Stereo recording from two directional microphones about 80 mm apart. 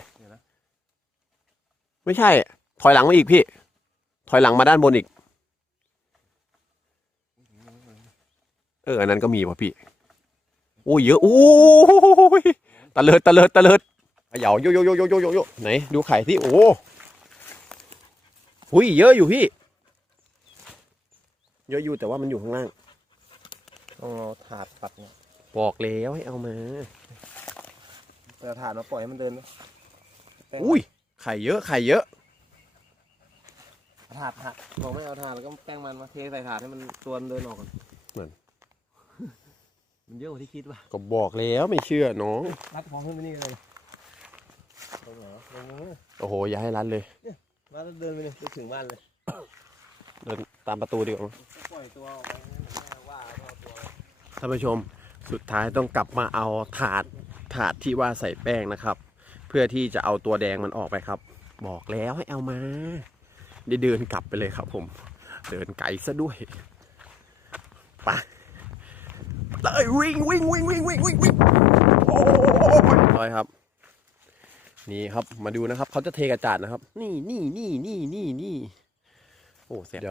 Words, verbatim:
ไม่ใช่ถอยหลังมาอีกพี่ถอยหลังมาด้านบนอีกเอออันนั้นก็มีป่ะพี่โอ้ยเยอะโอ้ยตะเลิดตะเลิดตะเลิดเหยาโยโยโยโยโยโยไหนดูไข่ที่โอ้หุยเยอะอยู่พี่เยอะอยู่แต่ว่ามันอยู่ข้างล่างต้องเอาถาดปัดเนี่ยบอกแล้วให้เอามาแต่ถาดมาปล่อยให้มันเดินอุ้ยไข่เยอะไข่เยอะถาดถาดบอกไม่เอาถาดแล้วก็แป้งมันมาเทใส่ถาดให้มันตัวเดินออกก่อนเหมือนมันเยอะกว่าที่คิดว่ะก็บอกแล้วไม่เชื่อน้องรัดของขึ้นไปนี่เลยตรงไหนตรงนี้โอ้โหอย่าให้รัดเลยมาแล้วเดินไปเลยไปถึงบ้านเลยเดินตามประตูดีกว่าปล่อยตัวออกไปว่าตัวท่านผู้ชมสุดท้ายต้องกลับมาเอาถาดถาดที่ว่าใส่แป้งนะครับเพื่อที่จะเอาตัวแดงมันออกไปครับบอกแล้วให้เอามาได้เดินกลับไปเลยครับผมเดินไกลซะด้วยไปเลยวิ่งวิ่งวิ่งวิ่งวิ่งวิ่งวิ่งโอ้ยครับนี่ครับมาดูนะครับเขาจะเทกระจาดนะครับนี่นี่นี่นี่นี่นี่โอ้เสีย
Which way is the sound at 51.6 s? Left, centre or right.
Right.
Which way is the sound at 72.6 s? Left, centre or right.
Centre.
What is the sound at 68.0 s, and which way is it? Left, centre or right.
Music, right.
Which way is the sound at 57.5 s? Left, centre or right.
Centre.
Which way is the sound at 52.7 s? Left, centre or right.
Right.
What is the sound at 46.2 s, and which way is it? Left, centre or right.
Speech, centre.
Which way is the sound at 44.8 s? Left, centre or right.
Right.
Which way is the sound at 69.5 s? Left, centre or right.
Right.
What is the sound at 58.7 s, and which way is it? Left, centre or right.
Speech, centre.